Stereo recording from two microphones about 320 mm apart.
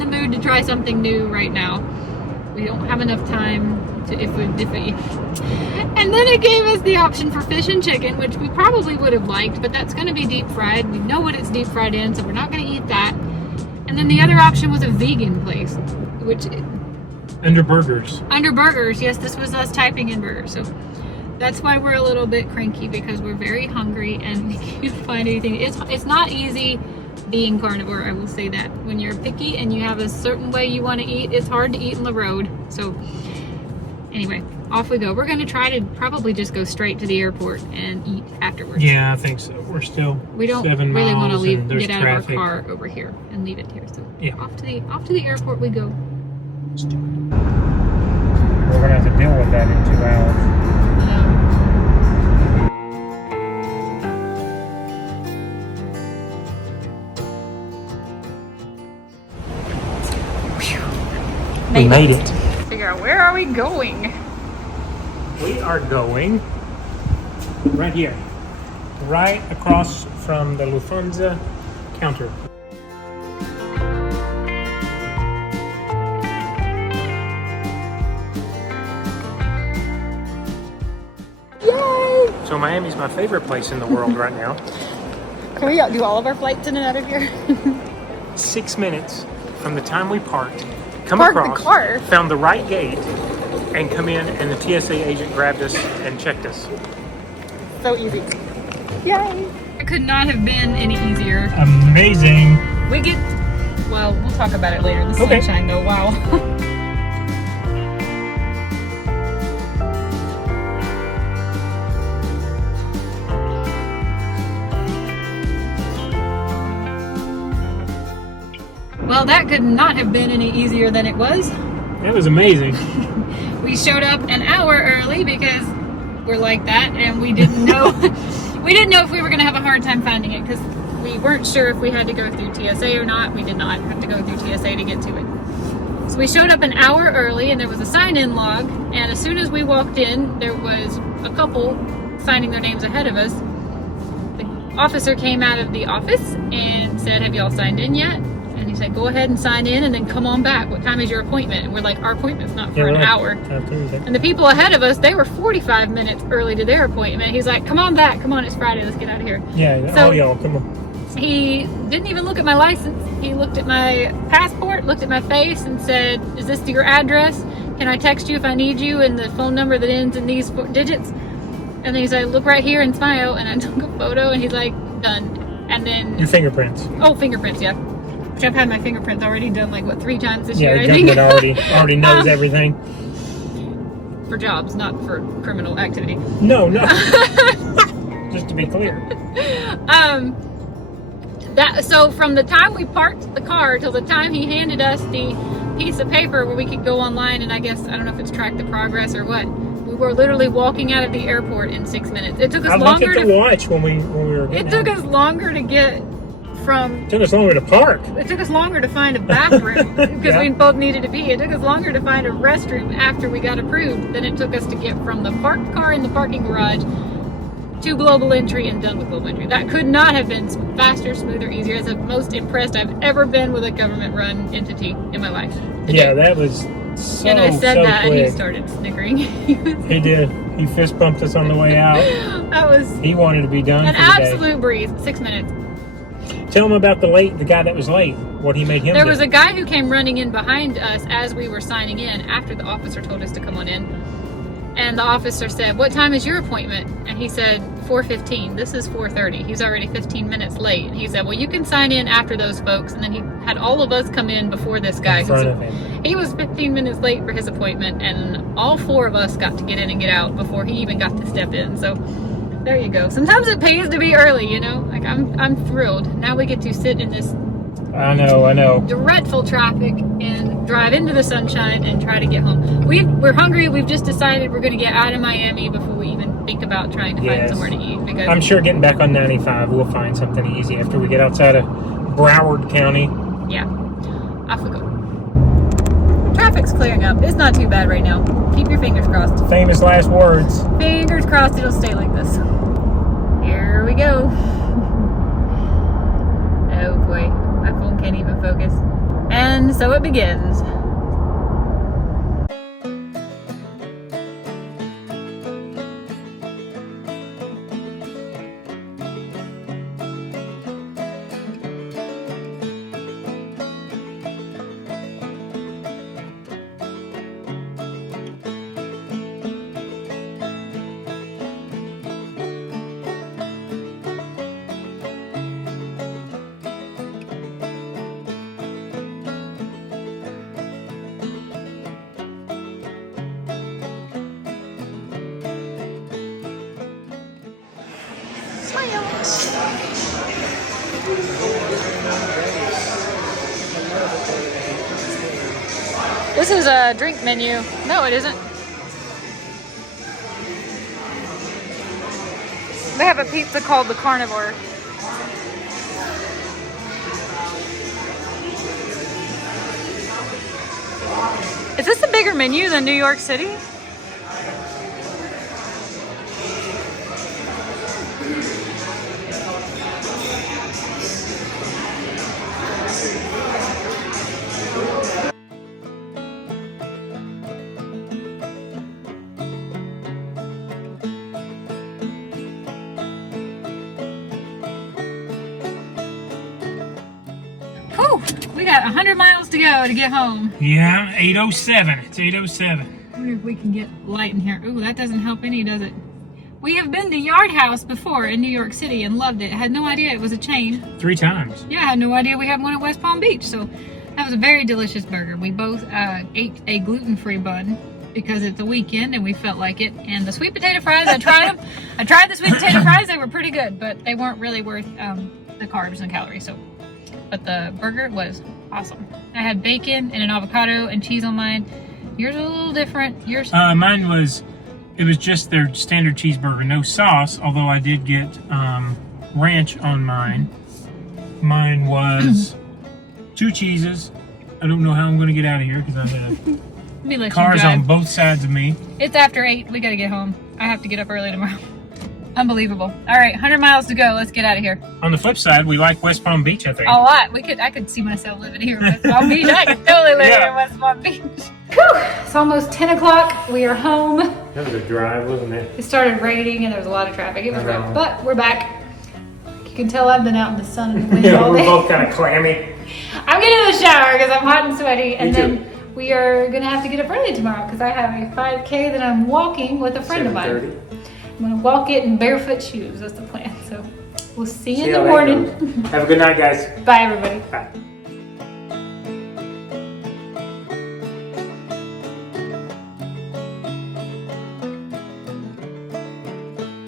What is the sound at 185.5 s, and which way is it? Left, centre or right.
Vehicle, centre.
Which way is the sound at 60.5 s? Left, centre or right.
Centre.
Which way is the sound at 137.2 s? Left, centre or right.
Centre.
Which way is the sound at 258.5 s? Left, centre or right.
Centre.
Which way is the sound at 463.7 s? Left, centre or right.
Centre.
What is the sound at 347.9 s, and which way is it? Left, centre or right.
Music, centre.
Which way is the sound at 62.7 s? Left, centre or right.
Centre.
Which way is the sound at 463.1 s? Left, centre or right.
Centre.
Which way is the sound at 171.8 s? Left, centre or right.
Centre.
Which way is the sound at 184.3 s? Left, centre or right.
Centre.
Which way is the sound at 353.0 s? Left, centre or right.
Centre.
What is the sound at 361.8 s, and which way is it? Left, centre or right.
A woman's voice, centre.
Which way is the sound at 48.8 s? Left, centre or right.
Centre.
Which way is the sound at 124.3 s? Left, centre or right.
Centre.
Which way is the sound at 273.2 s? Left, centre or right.
Centre.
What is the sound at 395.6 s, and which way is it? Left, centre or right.
Speech, centre.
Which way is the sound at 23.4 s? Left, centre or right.
Centre.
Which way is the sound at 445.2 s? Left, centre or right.
Centre.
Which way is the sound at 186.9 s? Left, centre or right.
Centre.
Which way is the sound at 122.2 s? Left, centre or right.
Centre.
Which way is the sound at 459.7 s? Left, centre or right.
Centre.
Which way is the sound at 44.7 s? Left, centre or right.
Centre.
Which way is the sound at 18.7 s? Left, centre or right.
Centre.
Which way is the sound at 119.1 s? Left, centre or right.
Centre.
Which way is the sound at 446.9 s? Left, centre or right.
Centre.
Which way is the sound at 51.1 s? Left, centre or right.
Centre.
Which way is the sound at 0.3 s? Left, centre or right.
Centre.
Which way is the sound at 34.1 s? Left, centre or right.
Centre.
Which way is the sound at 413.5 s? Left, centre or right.
Centre.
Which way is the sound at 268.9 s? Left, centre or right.
Centre.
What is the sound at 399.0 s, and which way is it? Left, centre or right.
Speech, centre.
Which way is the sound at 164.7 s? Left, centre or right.
Centre.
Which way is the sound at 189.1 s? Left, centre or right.
Centre.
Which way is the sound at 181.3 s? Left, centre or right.
Centre.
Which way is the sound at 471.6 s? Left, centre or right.
Centre.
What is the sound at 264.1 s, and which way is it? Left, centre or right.
Speech, centre.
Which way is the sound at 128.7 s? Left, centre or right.
Centre.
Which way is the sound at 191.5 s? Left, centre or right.
Centre.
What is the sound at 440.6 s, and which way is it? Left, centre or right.
A woman's voice, centre.